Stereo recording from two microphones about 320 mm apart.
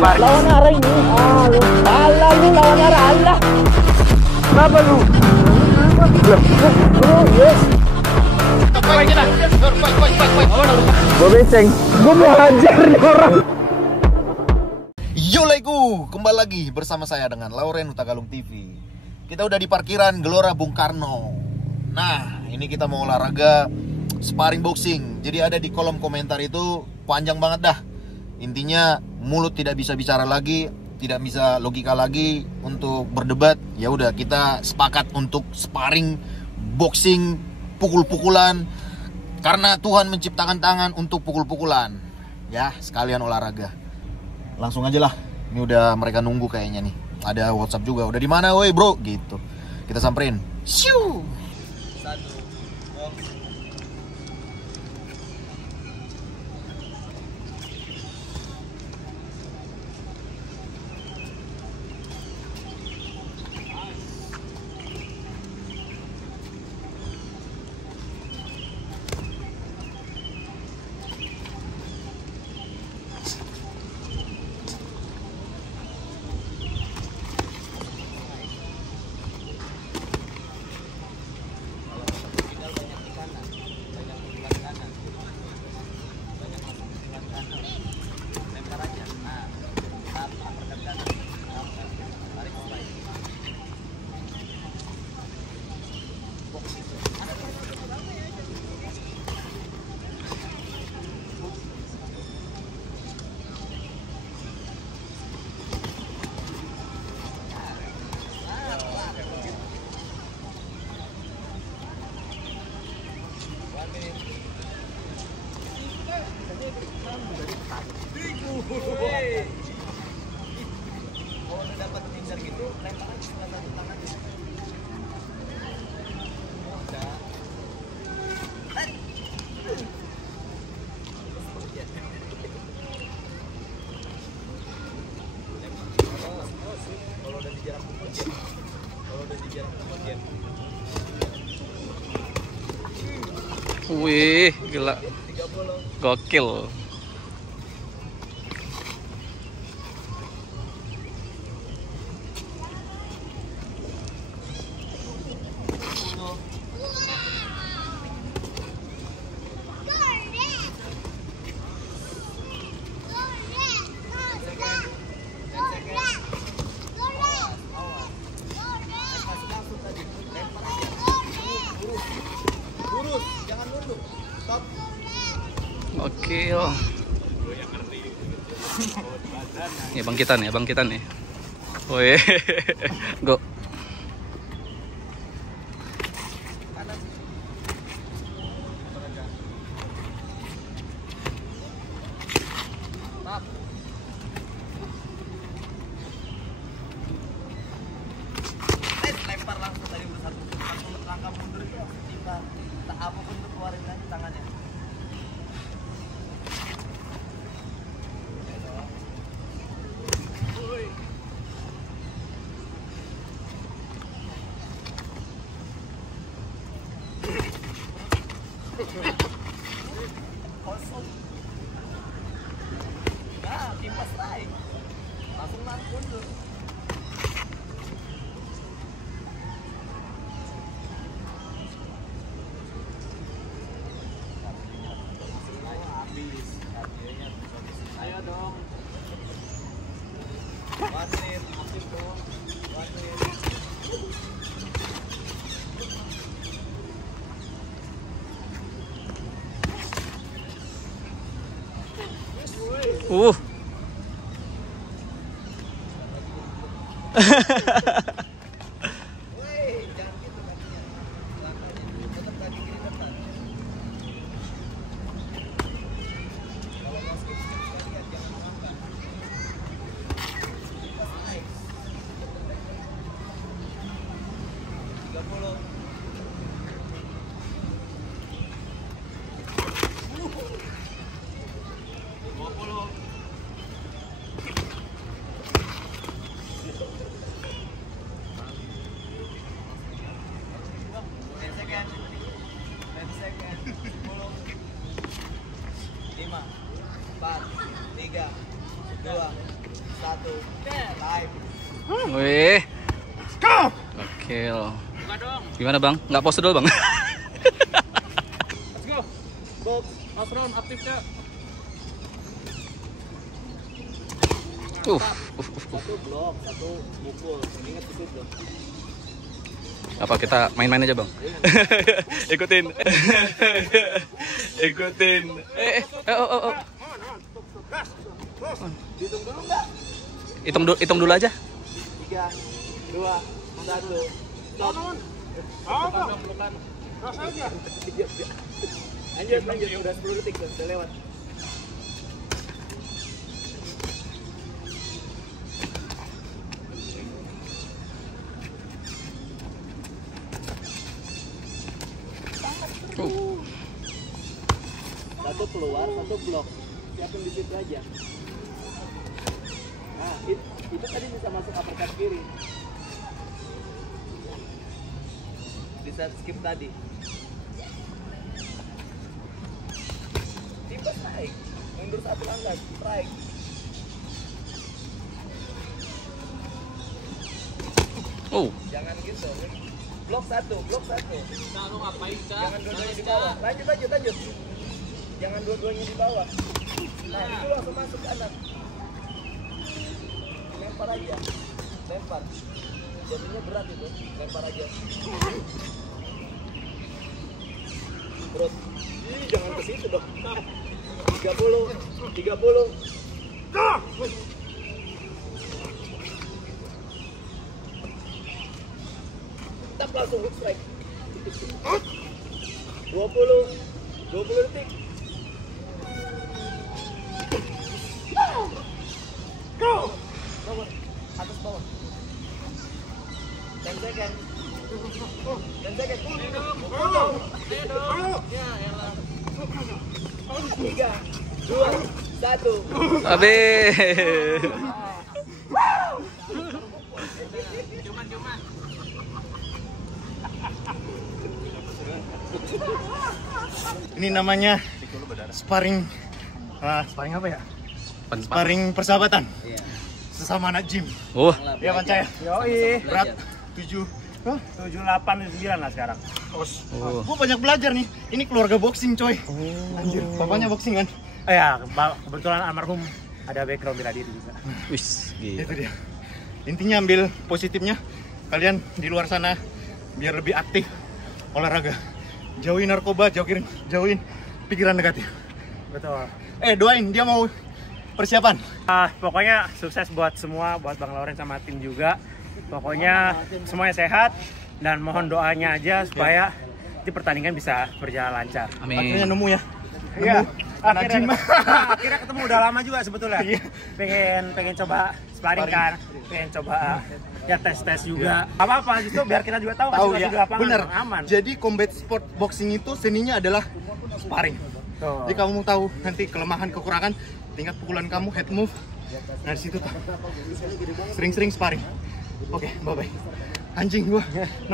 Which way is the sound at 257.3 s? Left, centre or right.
Centre.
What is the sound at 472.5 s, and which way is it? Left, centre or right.
A man's voice, centre.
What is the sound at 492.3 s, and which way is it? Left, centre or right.
A man's voice, centre.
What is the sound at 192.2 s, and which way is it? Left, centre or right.
Dog, centre.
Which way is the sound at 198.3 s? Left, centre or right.
Centre.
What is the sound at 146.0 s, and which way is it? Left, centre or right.
Speech, centre.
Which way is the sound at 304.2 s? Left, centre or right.
Centre.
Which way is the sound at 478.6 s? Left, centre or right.
Centre.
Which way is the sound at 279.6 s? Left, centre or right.
Centre.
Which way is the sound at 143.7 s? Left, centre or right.
Centre.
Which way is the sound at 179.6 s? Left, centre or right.
Centre.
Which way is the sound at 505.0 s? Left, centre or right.
Centre.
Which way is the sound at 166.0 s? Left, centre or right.
Centre.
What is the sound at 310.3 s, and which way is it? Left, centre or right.
Speech, right.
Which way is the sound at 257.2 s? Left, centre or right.
Centre.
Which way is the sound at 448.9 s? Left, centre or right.
Centre.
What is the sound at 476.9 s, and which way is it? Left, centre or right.
A man's voice, centre.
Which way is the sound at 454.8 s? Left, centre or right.
Centre.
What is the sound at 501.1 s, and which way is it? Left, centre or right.
Speech, centre.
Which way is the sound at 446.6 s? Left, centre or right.
Centre.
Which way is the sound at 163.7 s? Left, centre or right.
Centre.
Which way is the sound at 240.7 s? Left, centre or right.
Centre.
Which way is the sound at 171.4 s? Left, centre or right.
Centre.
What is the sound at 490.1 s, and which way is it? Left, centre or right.
Speech, centre.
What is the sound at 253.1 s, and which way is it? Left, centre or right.
Speech, centre.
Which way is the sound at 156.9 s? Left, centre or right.
Centre.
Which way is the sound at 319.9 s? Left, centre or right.
Centre.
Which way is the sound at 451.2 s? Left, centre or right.
Centre.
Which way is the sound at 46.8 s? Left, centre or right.
Centre.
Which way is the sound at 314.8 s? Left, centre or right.
Centre.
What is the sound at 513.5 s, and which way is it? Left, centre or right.
Speech, centre.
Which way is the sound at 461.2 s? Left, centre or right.
Centre.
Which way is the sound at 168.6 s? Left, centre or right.
Centre.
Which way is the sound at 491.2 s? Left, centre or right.
Centre.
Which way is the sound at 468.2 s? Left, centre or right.
Centre.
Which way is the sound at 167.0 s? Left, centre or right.
Centre.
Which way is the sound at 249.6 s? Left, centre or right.
Centre.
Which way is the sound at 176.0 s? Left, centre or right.
Centre.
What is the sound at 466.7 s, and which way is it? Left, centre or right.
A man's voice, centre.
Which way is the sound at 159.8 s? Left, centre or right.
Right.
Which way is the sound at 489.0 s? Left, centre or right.
Centre.